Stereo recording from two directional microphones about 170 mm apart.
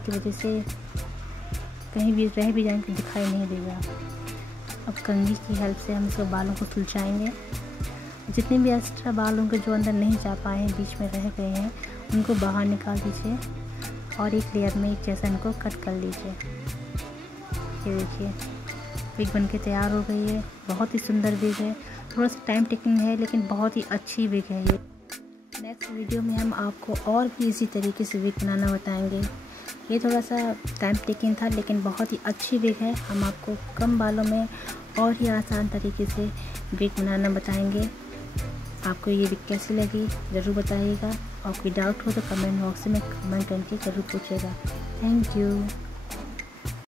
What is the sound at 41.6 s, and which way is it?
Speech, 15° left (ahead or behind).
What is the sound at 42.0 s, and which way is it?
Speech, centre (ahead or behind).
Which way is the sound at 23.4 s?
25° left (ahead or behind).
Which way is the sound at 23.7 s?
10° left (ahead or behind).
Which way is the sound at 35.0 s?
15° left (ahead or behind).